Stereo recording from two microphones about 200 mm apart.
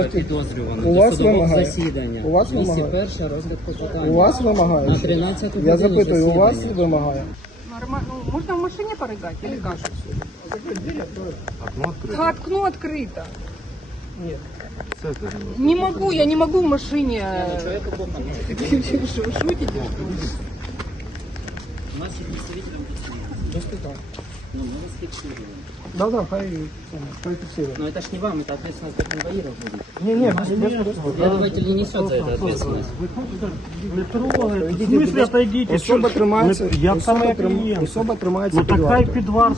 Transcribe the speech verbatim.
Підозрюваний у вас вимагає засідання. У вас вимагає перше розгляд клопотання. У вас вимагає. На тринадцяту годину. Я запитую, у вас вимагає. Нормально. Ну, можно в машине порыгать или как? Окно открыто. Окно открыто. Нет. Не могу, я не могу в машине. Вы шутите, что ли? У нас есть представитель госпиталя. Ну, мы вас фиксируем. Да, да, хай, хай фиксируем. Но это ж не вам, это ответственность за конвоиров будет. Не, не, следователь не несет за это ответственность. В смысле отойдите? Особа тримається, особа тримається під вартою.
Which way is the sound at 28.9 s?
30° right (ahead or behind).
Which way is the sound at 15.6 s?
Centre (ahead or behind).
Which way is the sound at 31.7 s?
55° right (ahead or behind).